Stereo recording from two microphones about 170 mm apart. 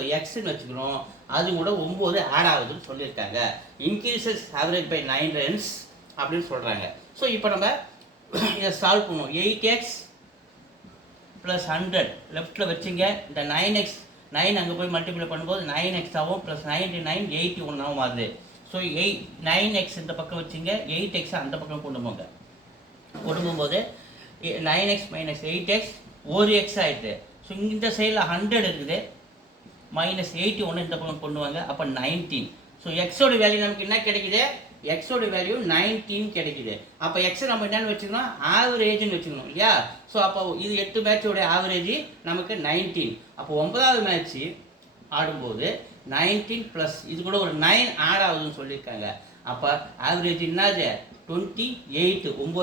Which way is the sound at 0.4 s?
15° right (ahead or behind).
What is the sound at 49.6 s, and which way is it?
Speech, 15° right (ahead or behind).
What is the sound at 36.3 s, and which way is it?
Speech, 15° right (ahead or behind).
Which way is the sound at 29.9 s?
5° right (ahead or behind).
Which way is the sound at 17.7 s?
10° right (ahead or behind).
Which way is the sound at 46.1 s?
20° right (ahead or behind).